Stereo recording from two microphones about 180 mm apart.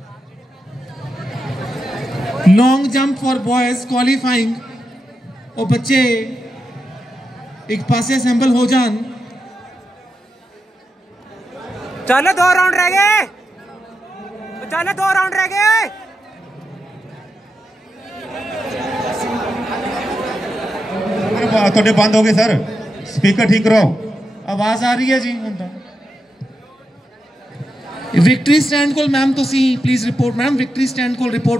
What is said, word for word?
Long jump for boys qualifying. और बच्चे एक पासे असेंबल हो जान। चलो दो राउंड रह गए, चलो दो राउंड रह गए। थोड़े बंद हो गए सर, स्पीकर ठीक करो, आवाज आ रही है जी। विक्ट्री स्टैंड को मैम तुसी please report, ma'am victory stand को रिपोर्ट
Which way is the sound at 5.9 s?
55° left (ahead or behind).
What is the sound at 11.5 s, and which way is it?
Chatter, centre (ahead or behind).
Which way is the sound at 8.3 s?
60° left (ahead or behind).